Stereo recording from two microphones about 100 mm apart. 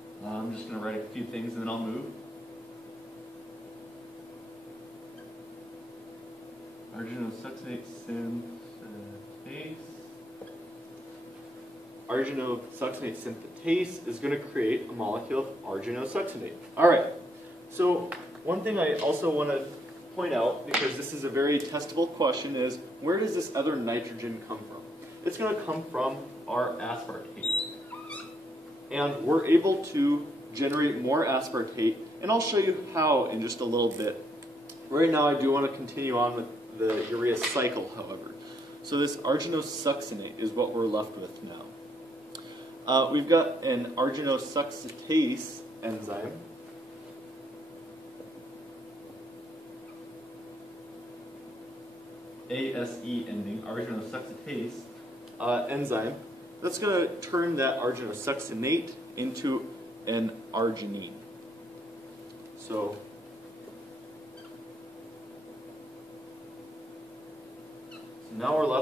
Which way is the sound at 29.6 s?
30° right (ahead or behind).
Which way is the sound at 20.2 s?
5° right (ahead or behind).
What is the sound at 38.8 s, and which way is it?
Speech, 45° right (ahead or behind).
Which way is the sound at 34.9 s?
25° right (ahead or behind).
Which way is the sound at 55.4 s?
15° right (ahead or behind).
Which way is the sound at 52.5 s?
5° left (ahead or behind).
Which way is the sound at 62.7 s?
20° right (ahead or behind).